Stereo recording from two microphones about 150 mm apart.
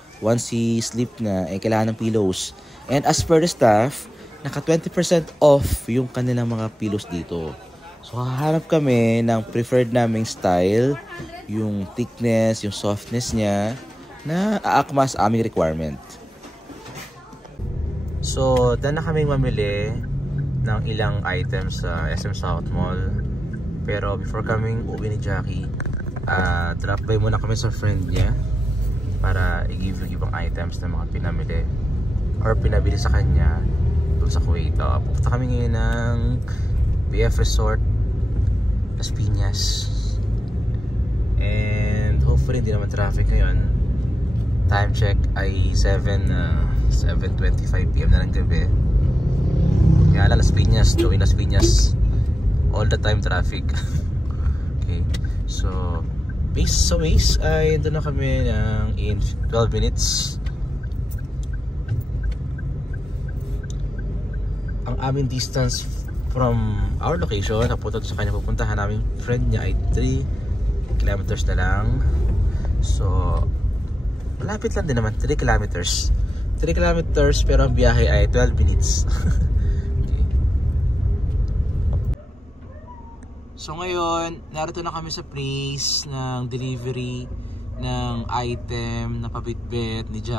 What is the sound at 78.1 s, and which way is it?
Speech, 25° left (ahead or behind).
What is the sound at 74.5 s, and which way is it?
Speech, 20° left (ahead or behind).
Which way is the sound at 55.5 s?
25° left (ahead or behind).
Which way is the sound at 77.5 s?
45° left (ahead or behind).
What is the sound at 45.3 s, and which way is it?
Speech, 30° left (ahead or behind).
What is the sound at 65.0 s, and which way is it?
Speech, 50° left (ahead or behind).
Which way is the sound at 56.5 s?
45° left (ahead or behind).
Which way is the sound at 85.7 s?
45° left (ahead or behind).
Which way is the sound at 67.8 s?
35° left (ahead or behind).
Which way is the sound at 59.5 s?
25° left (ahead or behind).